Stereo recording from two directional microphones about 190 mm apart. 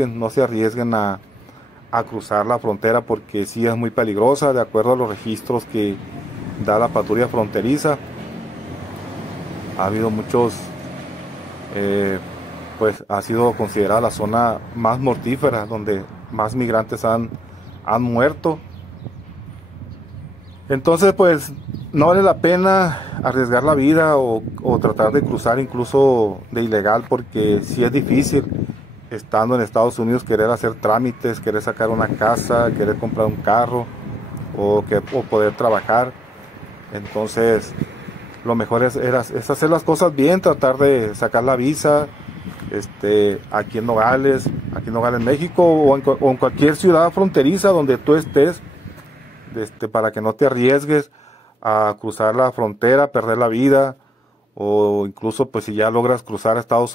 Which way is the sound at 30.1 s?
30° left (ahead or behind).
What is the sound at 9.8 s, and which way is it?
Speech, 25° left (ahead or behind).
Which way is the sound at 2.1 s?
Centre (ahead or behind).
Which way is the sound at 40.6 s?
35° left (ahead or behind).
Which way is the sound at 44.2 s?
30° left (ahead or behind).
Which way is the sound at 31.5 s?
20° left (ahead or behind).